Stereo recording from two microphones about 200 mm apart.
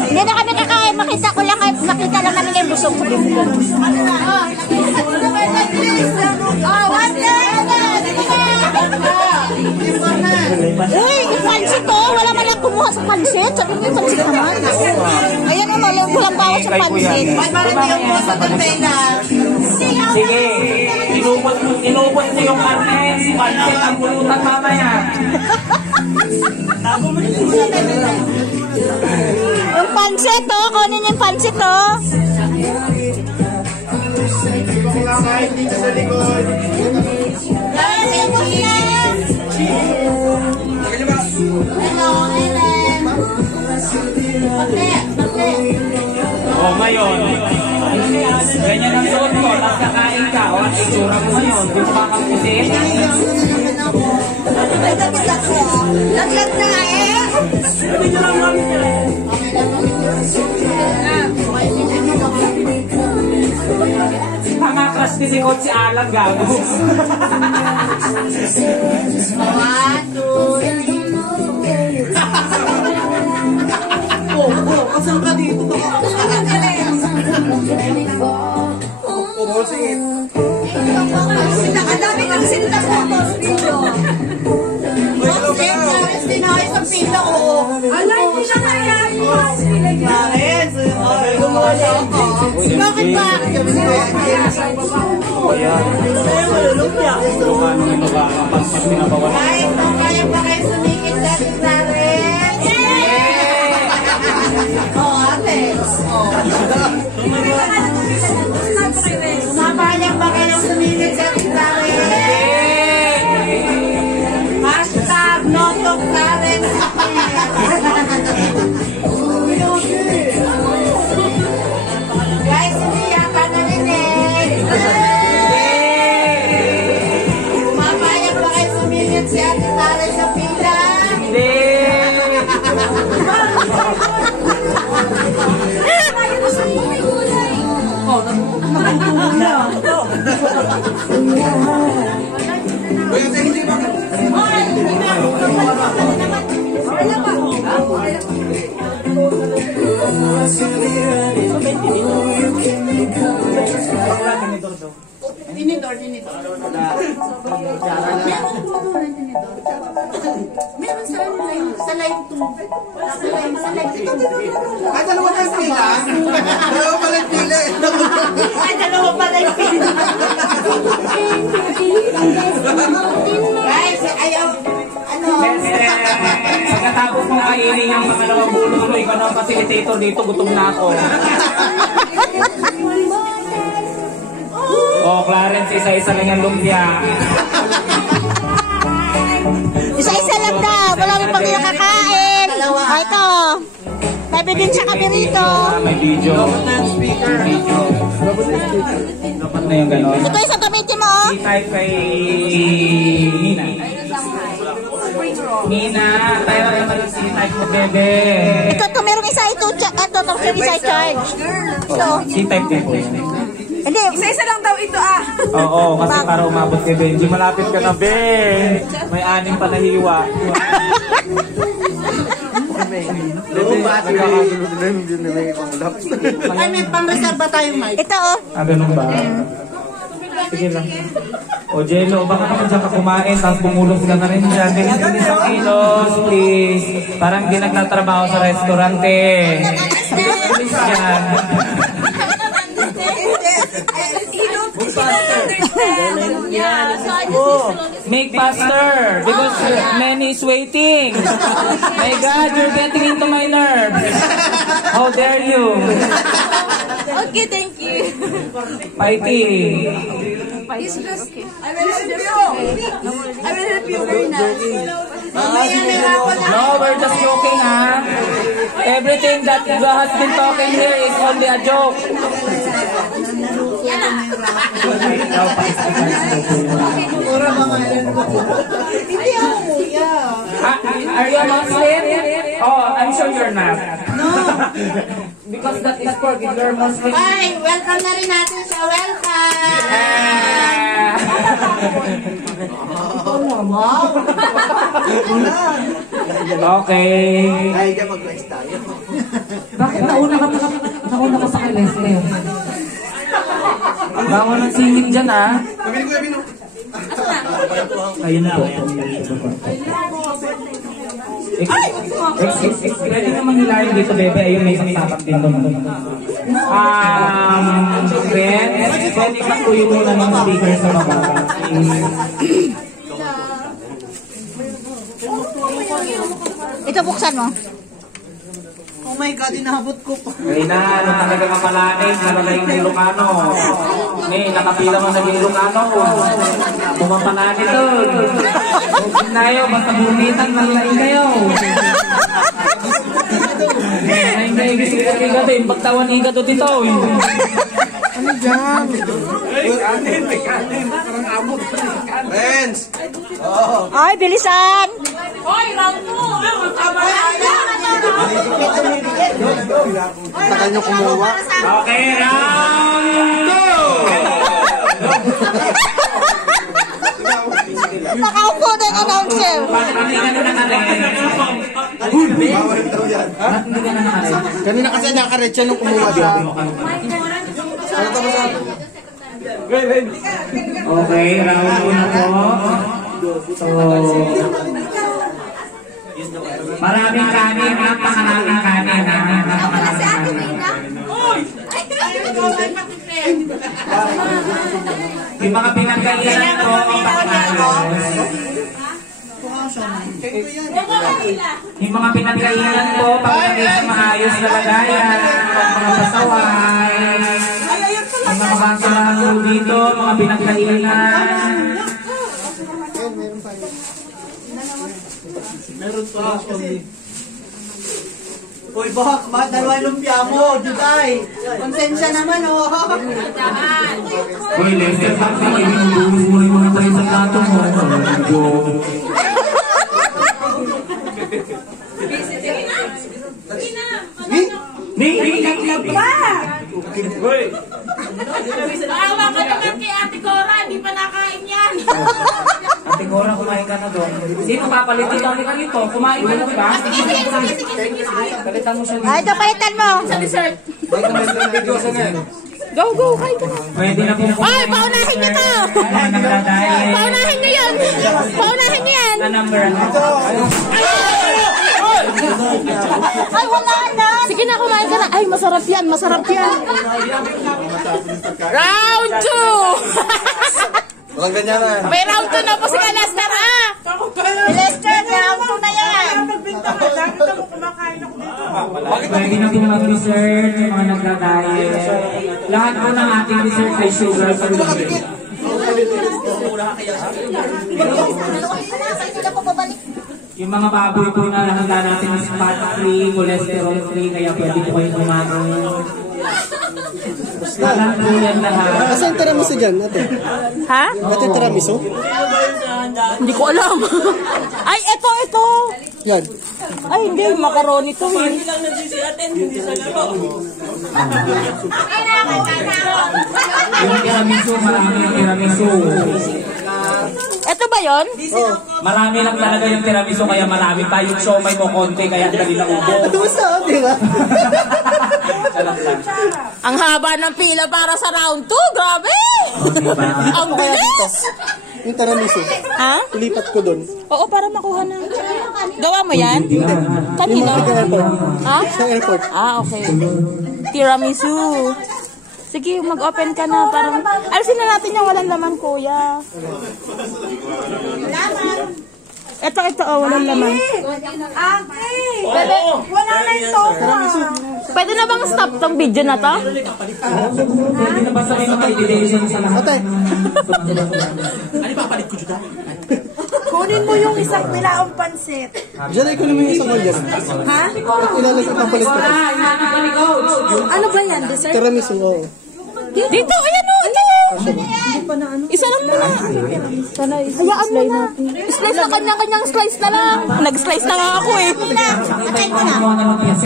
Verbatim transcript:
Hindi na kami kakain. Makita ko lang. Makita lang kami ngayon. Busog ko rin. Uy, yung pansit to. Wala man lang kumuha sa pansit. Sabi niyo yung pansit naman. Ayan o, walang bawas sa pansit. Sige. Inubot niyo yung karne. Pansit ang pulutan mamaya. Yung pansit to. Kunin yung pansit to. Kumakain dito sa likod. Oh, ngayon. Ganyan ang suot ko. Tapos kakain ka. O, ang itsura mo ngayon. Di mo makakapusin. Laglag na eh. Sabi na lang namin yan. Pangakas nilikot si Alang gago. One, two, three. Oh, oh, kasal ka dito. Kasal ka rin. Pumosin. Nakadami kang sinta photos dito. Bakit? Tinaway sa pila ko. Ala, hindi na kaya. Bakit? Bakit ba? Ay, kaya pa kayo sumikit dati sa rin. Oo, ate. Sumapalyak ba kayo sumikit dati sa rin? Hashtag notok na rin. Guys, hindi yata na rin eh. Sumapalyak ba kayo sumikit si ate Tara sa pila? Hindi. Dinidor, dinidor. Meron sa live, sa live two. Sa live, sa live two. Ay, dalawa na sila. Dalawa pala yung pila. Ay, dalawa pala yung pila. Guys, ayaw, ano? Pagkatapos kong kainin yung pangalawang bulong, ano, ikaw na ang facilitator dito, gutom na ako. Oh, Clarence, isa-isa lang yung lumpia. Isa-isa lang daw. Wala rin pang yung kakain. O, ito. Sabi din siya kami rito. May video. Speaker. Dapat na yung gano'n. Ito isang gamitin mo, oh. I-type kay Nina. Nina, tayo na naman yung C-type mo, bebe. Ito, ito. Merong isa ito. Ito, ito. Merong isa i-charge. Ito. C-type din po. Hindi, isa-isa lang daw ito ah. Oo, kasi para umabot kay Benji. Malapit ka na, Ben. May anim pa na hiwa. Ay, may pang-reserva tayong mic. Ito oh. Ah, ganun ba? Sige lang. O, Jello, baka naman dyan ka kumain, tapos bumulong sila na rin dyan. Bilis din isang kilos, please. Parang di nagtatrabaho sa restaurante. Bilis dyan. Oh, make faster because Lenny is waiting. My God, you're getting into my nerves. How dare you? Okay, thank you. Fighting. It's just, I will help you. I will help you very nice. No, we're just joking, huh? Everything that Iba has been talking here is only a joke. Are you a Muslim? Oh, I'm sure you're not. No. Because that is pork. If you're Muslim. Hi, welcome na rin natin sa welcome. Okay. Ay, diyan mag-rest tayo. Bakit nauna ka nauna ka sa Leslie? Bawal ng singit dyan, ha? Ayun na. Ayun na. Pwede naman nilayo dito, bebe. Ayun, may isang tapat din doon. Um, friends, pwede patuyo muna ng speaker sa baba. Ito, buksan mo. Oh my God, inabot ko pa. Kaya na, ano talaga kapalain, nalagay ng Ilocano. May, nakapila mo sa Ilocano. Pumapalagi doon. Huwag tayo, basta bumitan, nalain kayo. Nalain kayo, bisik-bisik ka doon. Pagtawan ka doon dito. Ano dyan? Ay, kanin, may kanin. Parang amot. Friends! Ay, bilisan! Hoy, round two! Tagal nyo kumuha. Okay, round two! Nakaupo na yung announcer. Hindi ka na nakarin. Hindi ka na nakarin. Kanina kasi nakarin siya nung kumuha siya. Okay, round two na po. So, maraming kanin, napakaraming kanin. Napakaraming kanin. Yung mga pinagkailan ko, yung mga pinagkailan ko, pagkakis maayos na lagayan, mga pasaway, yung mga basurahan ko dito, mga pinagkailan. Meron pa kasi. Uy, bak, ba't dalawa lumpia mo? Juday! Konsensya naman, oh! Uy, Lester, bakit ka ibinubuhos mo yung mga tayo sa plato mo? Medyo... Ni! Ni! Ni! pa! Uy! Awa ka naman kay Ate Cora, hindi pa nakain yan! Ate Cora, kumain ka na doon. Sino papalitan ito? Halika rito. Kumain ka na ba? Sige, sige, sige, sige. Palitan mo siya dito. Ay, ito, palitan mo. Sa dessert. Go, go, kain ka na. Pwede na po. Ay, paunahin niyo to. Paunahin niyo yun. Paunahin niyo yan. Na number. Ay, wala na. Sige na, kumain ka na. Ay, masarap yan, masarap yan. Round two. Walang ganyan na. May round two na po si Lester, ah! Si Lester, round two na yan! Magbinta ka lang, ito mo kumakain ako dito. Pwede na po mag-dessert, yung mga nagdadayet. Lahat po ng ating dessert ay sugar sa dessert. Yung mga baboy po na handa natin is fat-free, cholesterol-free, kaya pwede po kayo kumain. Alam po yan lahat. Asan tiramisu dyan, ate? Ha? Ate tiramisu? Hindi ko alam. Ay, ito, ito. Yan. Ay, hindi. Macaroni to. Hindi lang nagsisi-attend. Hindi sa laro. Yung tiramisu, marami yung tiramisu. Ito ba yun? Oh. Marami lang talaga yung tiramisu, kaya marami pa. Yung siomay mo konti, kaya dali lang ubo. Dusa, di ba? Ang haba ng pila para sa round two, grabe! Oh, ang bilis! Yung tiramisu. Ha? Ilipat ko doon. Oo, para makuha na. Gawa mo yan? Kanina? Ha? Sa airport. Ah, okay. Tiramisu. Sige, mag-open ka na. Parang... Alisin na natin yung walang laman, kuya. Laman! Ito, ito, oh, walang laman. Okay! Pwede, wala na ito. Pwede na bang stop tong video na to? Pwede na ba sa mga validation sa lahat? Ano ba, palit ko dito? Kunin mo yung isang pilaong pansit. Diyan ay kunin mo yung isang olyan. Ha? Ilalas at ang palit ko. Ano ba yan? Dessert? Tiramisu, oo. Dito, ayan o, ito o. Isa lang muna. Hayaan mo na. Slice na kanya-kanyang slice na lang. Nag-slice na nga ako eh.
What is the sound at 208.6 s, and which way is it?
Speech, 10° left (ahead or behind).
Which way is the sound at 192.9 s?
20° left (ahead or behind).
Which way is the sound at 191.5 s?
15° right (ahead or behind).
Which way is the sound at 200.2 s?
25° left (ahead or behind).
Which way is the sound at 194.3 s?
15° left (ahead or behind).